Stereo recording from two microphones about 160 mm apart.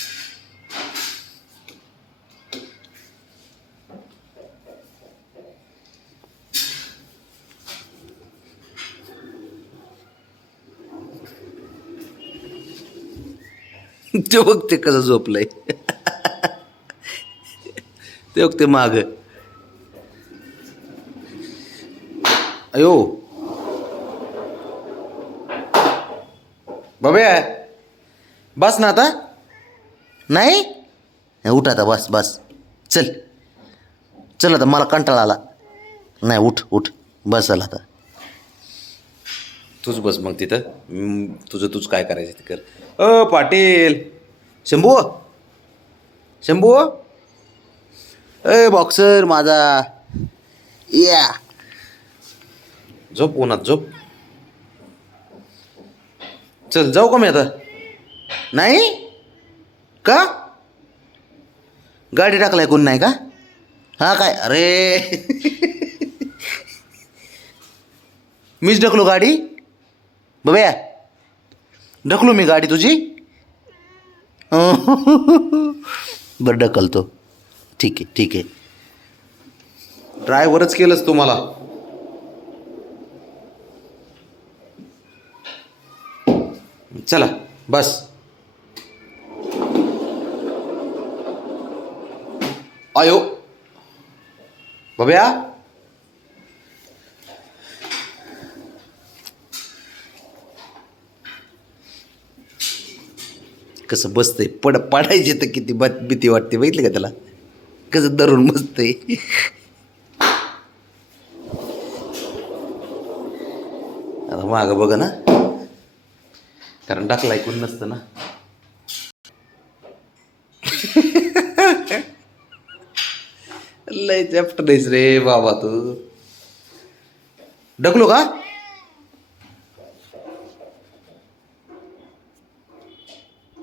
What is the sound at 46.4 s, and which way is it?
Speech, 10° right (ahead or behind).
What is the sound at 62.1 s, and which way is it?
Speech, 15° right (ahead or behind).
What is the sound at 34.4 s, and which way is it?
Speech, 25° right (ahead or behind).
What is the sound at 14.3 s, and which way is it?
A man's voice, 10° right (ahead or behind).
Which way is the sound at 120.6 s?
10° right (ahead or behind).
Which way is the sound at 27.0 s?
10° right (ahead or behind).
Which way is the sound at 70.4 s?
20° right (ahead or behind).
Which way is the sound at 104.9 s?
10° right (ahead or behind).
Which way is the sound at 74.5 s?
10° right (ahead or behind).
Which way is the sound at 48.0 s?
15° right (ahead or behind).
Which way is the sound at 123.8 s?
15° right (ahead or behind).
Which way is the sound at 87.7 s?
25° right (ahead or behind).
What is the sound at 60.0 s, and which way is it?
Speech, 15° right (ahead or behind).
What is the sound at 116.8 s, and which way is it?
A man's voice, 10° right (ahead or behind).